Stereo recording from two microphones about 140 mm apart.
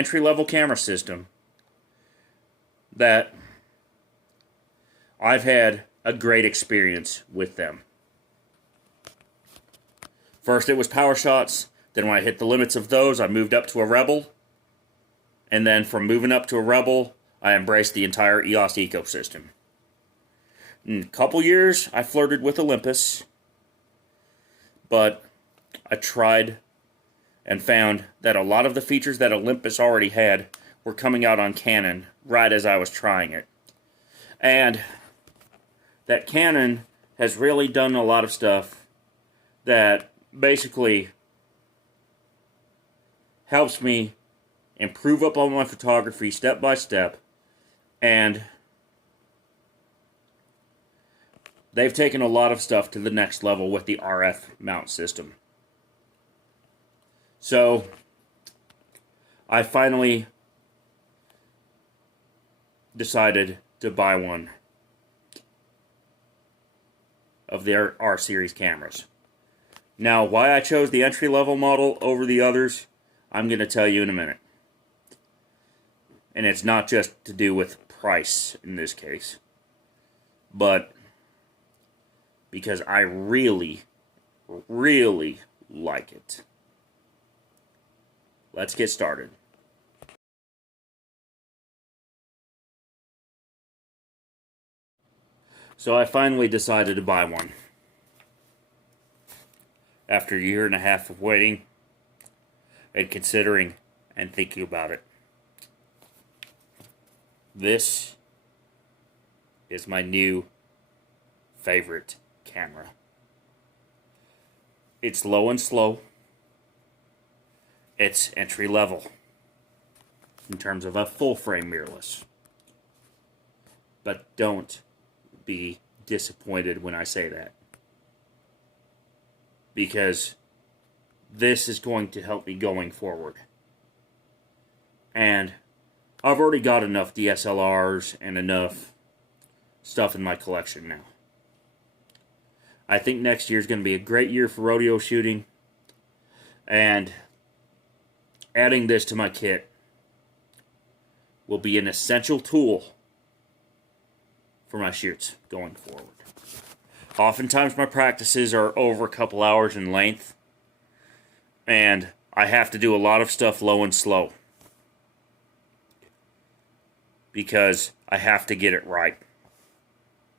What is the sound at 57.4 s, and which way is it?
Speech, 25° right (ahead or behind).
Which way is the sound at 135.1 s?
25° right (ahead or behind).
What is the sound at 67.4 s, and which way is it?
Speech, 30° right (ahead or behind).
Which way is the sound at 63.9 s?
30° right (ahead or behind).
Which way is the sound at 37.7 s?
20° right (ahead or behind).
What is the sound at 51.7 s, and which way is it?
Speech, 25° right (ahead or behind).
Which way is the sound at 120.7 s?
25° right (ahead or behind).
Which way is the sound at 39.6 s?
25° right (ahead or behind).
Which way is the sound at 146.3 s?
25° right (ahead or behind).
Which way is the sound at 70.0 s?
25° right (ahead or behind).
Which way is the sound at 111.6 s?
35° right (ahead or behind).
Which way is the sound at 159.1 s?
Centre (ahead or behind).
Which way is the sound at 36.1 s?
30° right (ahead or behind).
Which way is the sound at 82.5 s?
25° right (ahead or behind).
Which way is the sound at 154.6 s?
25° right (ahead or behind).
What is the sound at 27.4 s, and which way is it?
Speech, 25° right (ahead or behind).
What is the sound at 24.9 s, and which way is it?
Speech, 25° right (ahead or behind).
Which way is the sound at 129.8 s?
30° right (ahead or behind).